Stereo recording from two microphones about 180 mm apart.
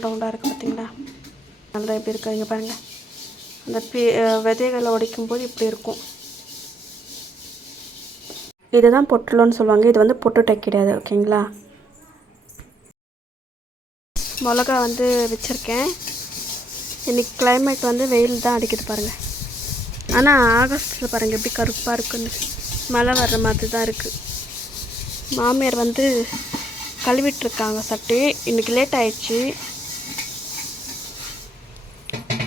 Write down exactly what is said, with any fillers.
ரவுண்டாக இருக்குது பார்த்திங்களா, நல்லா எப்படி இருக்காங்க பாருங்கள். அந்த பி விதைகளை உடைக்கும் போது இப்படி இருக்கும். இதுதான் பொட்டலோன்னு சொல்லுவாங்க. இது வந்து பொட்டுட்டை கிடையாது, ஓகேங்களா. மிளகா வந்து வச்சுருக்கேன். இன்றைக்கி கிளைமேட் வந்து வெயில் தான் அடிக்குது பாருங்கள். ஆனால் ஆகஸ்ட்டில் பாருங்கள் எப்படி கருப்பாக இருக்குன்னு, மழை வர்ற மாதிரி தான் இருக்குது. மாமியார் வந்து கழுவிட்டுருக்காங்க சட்டி. இன்றைக்கி லேட் ஆயிடுச்சு.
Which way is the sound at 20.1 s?
15° right (ahead or behind).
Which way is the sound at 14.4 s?
10° left (ahead or behind).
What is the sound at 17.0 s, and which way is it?
Speech, 15° right (ahead or behind).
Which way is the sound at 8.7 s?
20° right (ahead or behind).